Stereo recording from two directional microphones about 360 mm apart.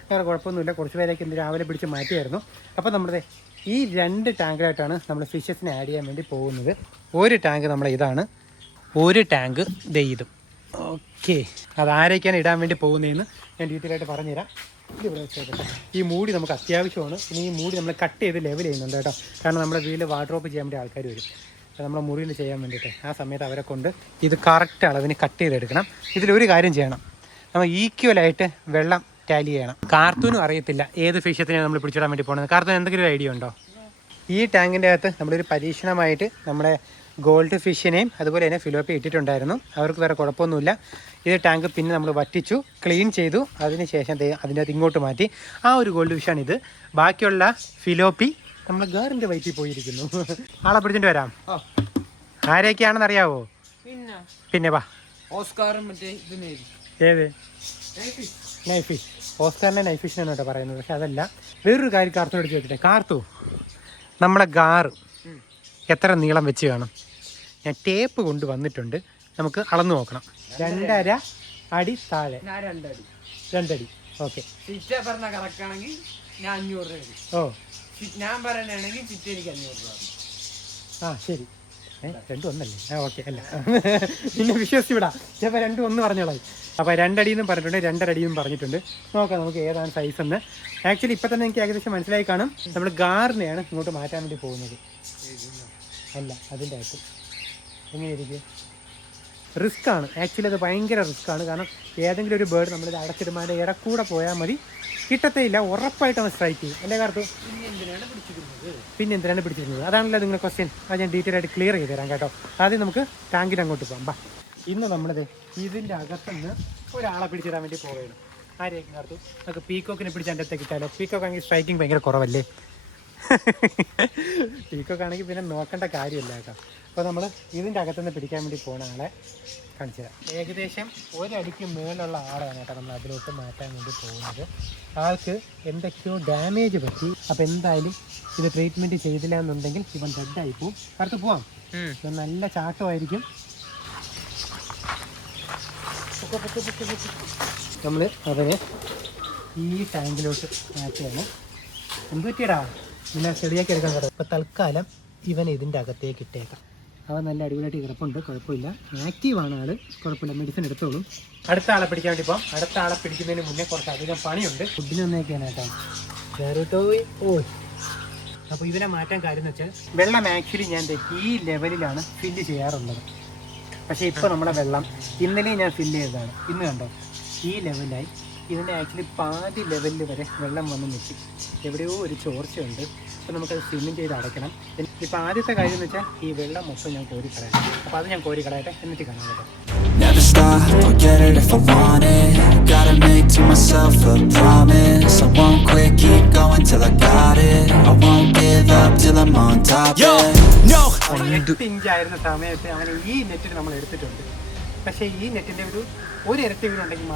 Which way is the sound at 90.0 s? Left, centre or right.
Centre.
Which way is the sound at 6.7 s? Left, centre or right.
Left.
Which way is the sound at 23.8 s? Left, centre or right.
Centre.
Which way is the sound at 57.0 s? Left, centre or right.
Left.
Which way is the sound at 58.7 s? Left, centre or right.
Centre.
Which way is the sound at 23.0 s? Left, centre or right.
Centre.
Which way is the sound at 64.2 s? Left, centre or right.
Centre.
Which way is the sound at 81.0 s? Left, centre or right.
Centre.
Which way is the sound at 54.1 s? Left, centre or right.
Centre.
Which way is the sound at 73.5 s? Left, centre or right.
Centre.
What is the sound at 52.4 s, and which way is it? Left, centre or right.
Speech, centre.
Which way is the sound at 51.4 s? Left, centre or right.
Centre.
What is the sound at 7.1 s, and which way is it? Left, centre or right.
Speech, centre.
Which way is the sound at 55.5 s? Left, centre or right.
Right.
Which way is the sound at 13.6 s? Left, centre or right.
Centre.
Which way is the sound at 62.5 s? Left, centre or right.
Left.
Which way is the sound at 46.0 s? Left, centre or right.
Centre.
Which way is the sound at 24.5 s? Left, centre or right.
Centre.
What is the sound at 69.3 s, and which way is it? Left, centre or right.
Speech, centre.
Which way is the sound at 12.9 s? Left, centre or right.
Centre.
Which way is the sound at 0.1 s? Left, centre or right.
Centre.